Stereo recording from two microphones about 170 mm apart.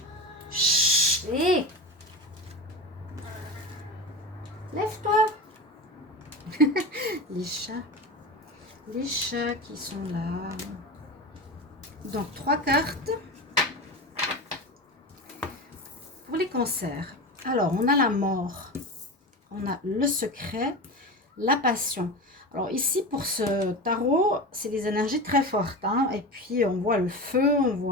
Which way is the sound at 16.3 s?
65° right (ahead or behind).